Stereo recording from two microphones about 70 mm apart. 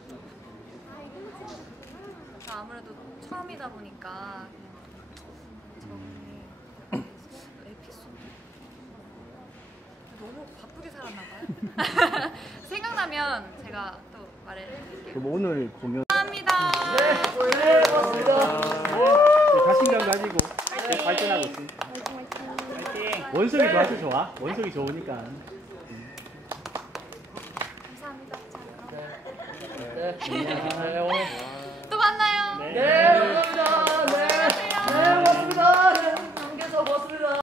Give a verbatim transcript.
아무래도 처음이다 보니까 저기 에피소드 너무 바쁘게 살았나봐요. 생각나면 제가 또 말해드릴게요. 그럼 오늘 공연 감사합니다. 네, 고맙습니다. 자신감 가지고 네, 발전하고 있습니다. 화이팅! 원석이 좋아서 좋아. 원석이 좋으니까. 감사합니다. 네, 네, 오늘 또 만나요. 네, 감사합니다. 네, 네, 고맙습니다.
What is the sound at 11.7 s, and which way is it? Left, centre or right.
A woman's voice, centre.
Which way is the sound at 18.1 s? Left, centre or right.
Right.